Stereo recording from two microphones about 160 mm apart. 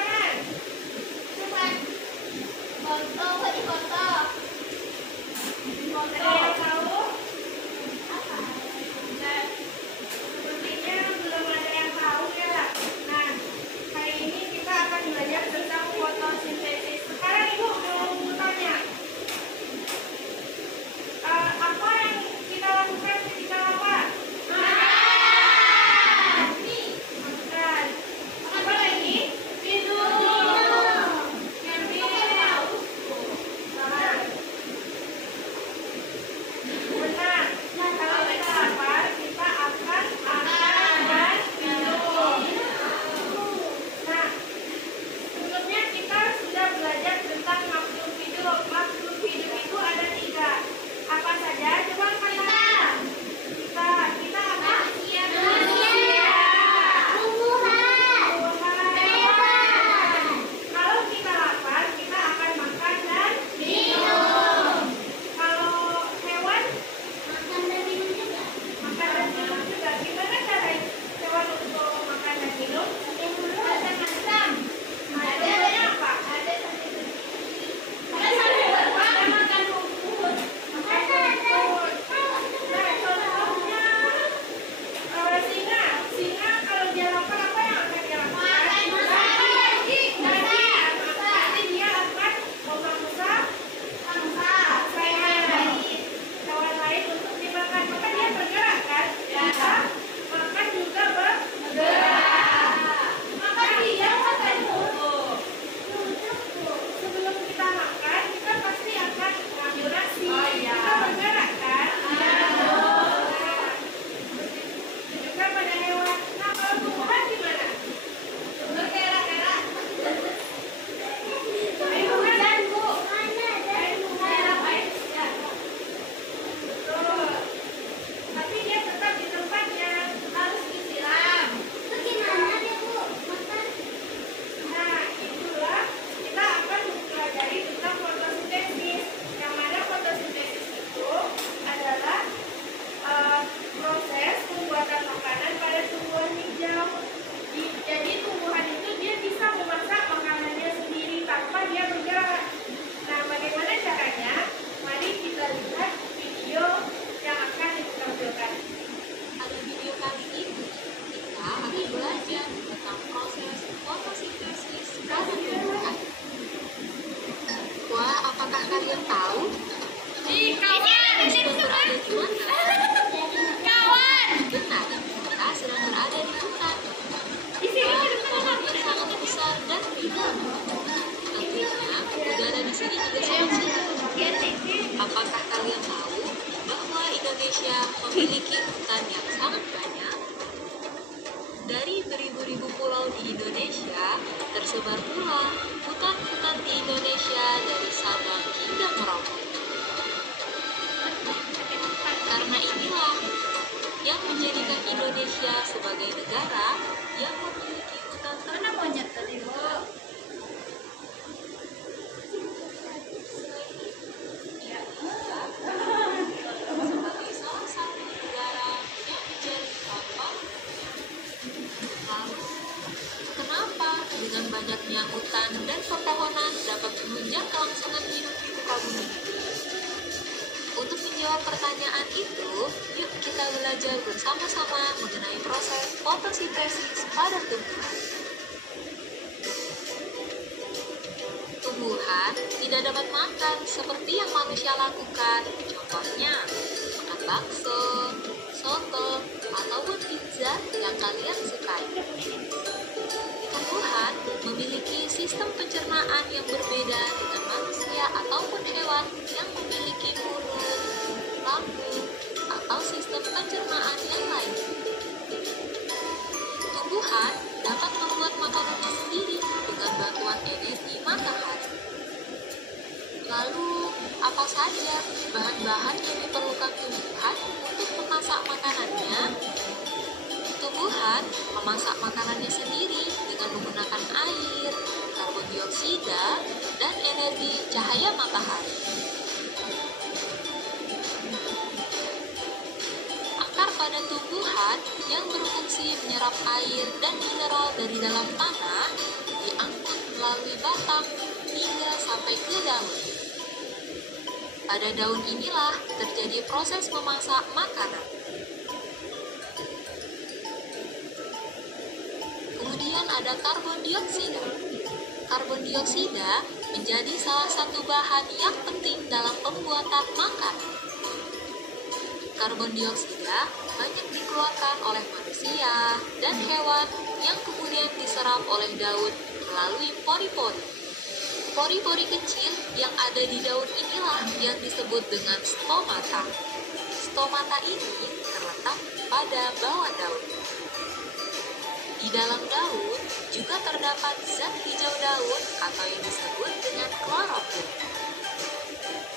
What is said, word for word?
Kalian tahu? Di kawan, berada di mana? Kawan. Benar, kita sedang berada di hutan. Di sini pohonnya sangat besar dan indah. Tentunya udara di sini juga sangat sejuk. Apakah kalian tahu bahwa Indonesia memiliki hutan yang sangat banyak? Dari beribu-ribu pulau di Indonesia, tersebar pula hutan-hutan di Indonesia dari Sabang hingga Merauke. Karena inilah yang menjadikan Indonesia sebagai negara yang memiliki hutan terluas. Sebagai salah satu negara yang menjadi apa? Lalu, kenapa dengan banyaknya hutan dan pepohonan dapat menunjang kelangsungan hidup di muka bumi? Untuk menjawab pertanyaan itu, yuk kita belajar bersama-sama mengenai proses fotosintesis pada tumbuhan. Tumbuhan tidak dapat makan seperti yang manusia lakukan, contohnya makan bakso, soto, ataupun pizza yang kalian sukai. Tumbuhan memiliki sistem pencernaan yang berbeda dengan manusia ataupun hewan yang memiliki mulut, lambung, atau sistem pencernaan yang lain. Tumbuhan dapat membuat makanannya sendiri dengan bantuan energi matahari. Lalu, apa saja bahan-bahan yang diperlukan tumbuhan untuk memasak makanannya? Tumbuhan memasak makanannya sendiri dengan menggunakan air, karbon dioksida, dan energi cahaya matahari. Akar pada tumbuhan yang berfungsi menyerap air dan mineral dari dalam tanah diangkut melalui batang hingga sampai ke daun. Pada daun inilah terjadi proses memasak makanan. Kemudian ada karbon dioksida. Karbon dioksida menjadi salah satu bahan yang penting dalam pembuatan makanan. Karbon dioksida banyak dikeluarkan oleh manusia dan hewan yang kemudian diserap oleh daun melalui pori-pori. Pori-pori kecil yang ada di daun inilah yang disebut dengan stomata. Stomata ini terletak pada bawah daun. Di dalam daun juga terdapat zat hijau daun atau yang disebut dengan klorofil.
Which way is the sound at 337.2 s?
15° right (ahead or behind).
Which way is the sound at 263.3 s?
25° right (ahead or behind).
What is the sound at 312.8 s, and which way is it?
Music, 30° right (ahead or behind).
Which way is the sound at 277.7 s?
30° right (ahead or behind).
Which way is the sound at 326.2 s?
25° right (ahead or behind).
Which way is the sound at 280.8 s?
25° right (ahead or behind).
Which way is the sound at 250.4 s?
25° right (ahead or behind).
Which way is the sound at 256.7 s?
25° right (ahead or behind).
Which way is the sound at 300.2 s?
30° right (ahead or behind).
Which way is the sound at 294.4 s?
30° right (ahead or behind).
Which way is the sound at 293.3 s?
30° right (ahead or behind).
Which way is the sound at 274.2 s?
30° right (ahead or behind).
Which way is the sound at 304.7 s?
25° right (ahead or behind).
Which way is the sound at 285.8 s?
30° right (ahead or behind).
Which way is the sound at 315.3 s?
30° right (ahead or behind).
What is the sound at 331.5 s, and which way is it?
Speech, 20° right (ahead or behind).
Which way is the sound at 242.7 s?
25° right (ahead or behind).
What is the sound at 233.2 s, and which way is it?
Music, 25° right (ahead or behind).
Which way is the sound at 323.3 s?
10° right (ahead or behind).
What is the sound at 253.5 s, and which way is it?
Music, 25° right (ahead or behind).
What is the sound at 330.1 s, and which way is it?
Speech, 25° right (ahead or behind).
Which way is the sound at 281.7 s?
25° right (ahead or behind).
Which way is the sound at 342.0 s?
20° right (ahead or behind).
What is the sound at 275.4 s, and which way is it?
Music, 30° right (ahead or behind).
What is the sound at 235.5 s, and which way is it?
Speech, 20° right (ahead or behind).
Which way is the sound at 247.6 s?
25° right (ahead or behind).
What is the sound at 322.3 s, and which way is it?
Speech, 30° right (ahead or behind).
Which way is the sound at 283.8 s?
30° right (ahead or behind).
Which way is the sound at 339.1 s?
20° right (ahead or behind).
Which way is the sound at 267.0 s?
30° right (ahead or behind).